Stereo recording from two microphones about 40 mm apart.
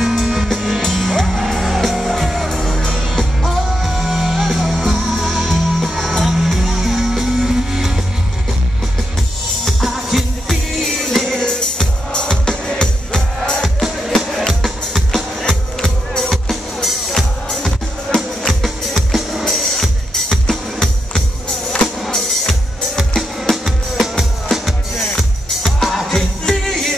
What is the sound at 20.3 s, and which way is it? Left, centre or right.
Music, centre.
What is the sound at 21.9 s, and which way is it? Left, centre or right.
Music, centre.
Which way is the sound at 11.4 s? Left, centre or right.
Centre.